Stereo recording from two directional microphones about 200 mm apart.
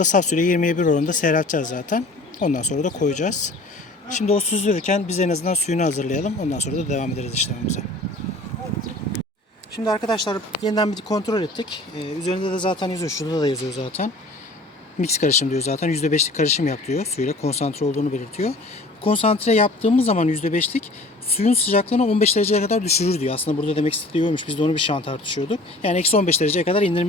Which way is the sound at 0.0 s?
40° left (ahead or behind).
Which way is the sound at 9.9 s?
20° left (ahead or behind).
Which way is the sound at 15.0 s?
35° left (ahead or behind).